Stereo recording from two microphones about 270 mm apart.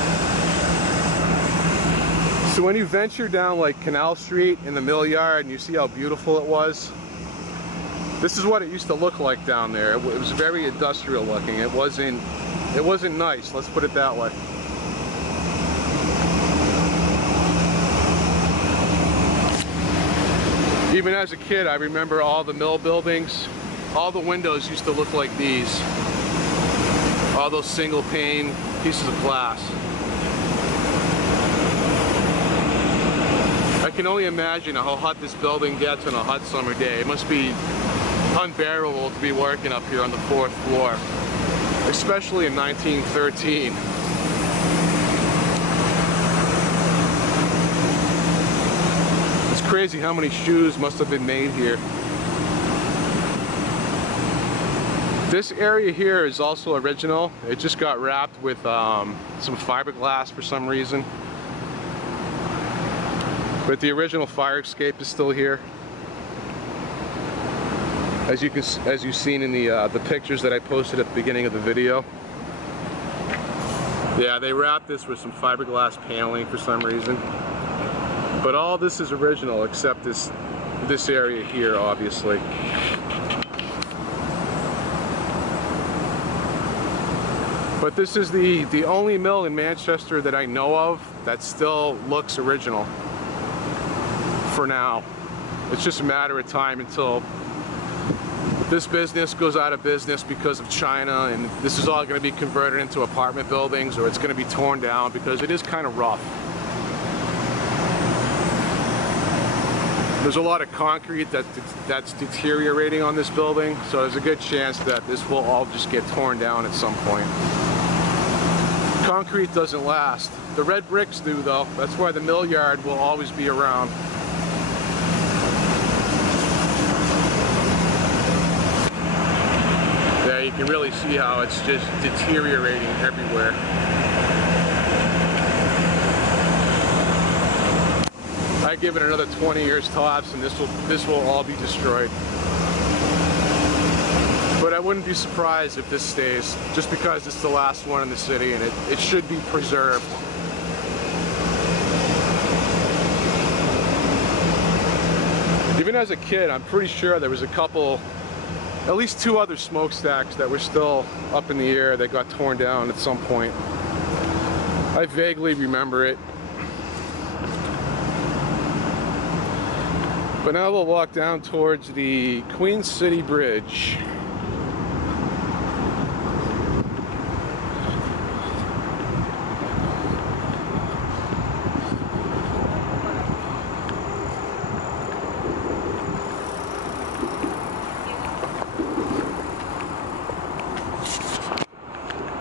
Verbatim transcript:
So when you venture down like Canal Street in the mill yard and you see how beautiful it was, this is what it used to look like down there. It was very industrial looking. It wasn't, it wasn't nice, let's put it that way. Even as a kid, I remember all the mill buildings, all the windows used to look like these. All those single pane pieces of glass. I can only imagine how hot this building gets on a hot summer day. It must be unbearable to be working up here on the fourth floor, especially in nineteen thirteen. It's crazy how many shoes must have been made here. This area here is also original. It just got wrapped with um, some fiberglass for some reason. But the original fire escape is still here, as you can, as you've seen in the uh, the pictures that I posted at the beginning of the video. Yeah, they wrapped this with some fiberglass paneling for some reason. But all this is original except this this area here, obviously. But this is the the only mill in Manchester that I know of that still looks original. For now, it's just a matter of time until this business goes out of business because of China, and this is all going to be converted into apartment buildings, or it's going to be torn down because it is kind of rough. There's a lot of concrete that that's deteriorating on this building, so there's a good chance that this will all just get torn down at some point. Concrete doesn't last. The red bricks do, though. That's why the mill yard will always be around. You can really see how it's just deteriorating everywhere. I give it another twenty years tops and this will this will all be destroyed. But I wouldn't be surprised if this stays, just because it's the last one in the city and it, it should be preserved. Even as a kid, I'm pretty sure there was a couple, at least two other smokestacks that were still up in the air that got torn down at some point. I vaguely remember it. But now we'll walk down towards the Queen City Bridge.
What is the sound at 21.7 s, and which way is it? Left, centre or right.
Speech, centre.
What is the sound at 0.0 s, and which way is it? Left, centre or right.
Vehicle, centre.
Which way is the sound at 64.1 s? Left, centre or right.
Centre.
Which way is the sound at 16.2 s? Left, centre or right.
Right.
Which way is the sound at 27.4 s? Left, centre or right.
Centre.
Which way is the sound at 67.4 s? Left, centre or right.
Centre.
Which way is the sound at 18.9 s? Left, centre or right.
Right.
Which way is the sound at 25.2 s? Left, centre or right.
Centre.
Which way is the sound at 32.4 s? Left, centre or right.
Centre.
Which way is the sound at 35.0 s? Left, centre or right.
Centre.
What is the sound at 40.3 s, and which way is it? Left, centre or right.
Speech, centre.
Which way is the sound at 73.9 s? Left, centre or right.
Centre.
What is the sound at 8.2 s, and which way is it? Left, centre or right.
Speech, centre.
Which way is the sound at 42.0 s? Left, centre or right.
Centre.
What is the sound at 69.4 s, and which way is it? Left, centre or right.
Speech, centre.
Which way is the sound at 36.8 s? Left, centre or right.
Centre.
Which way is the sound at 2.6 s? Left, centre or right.
Centre.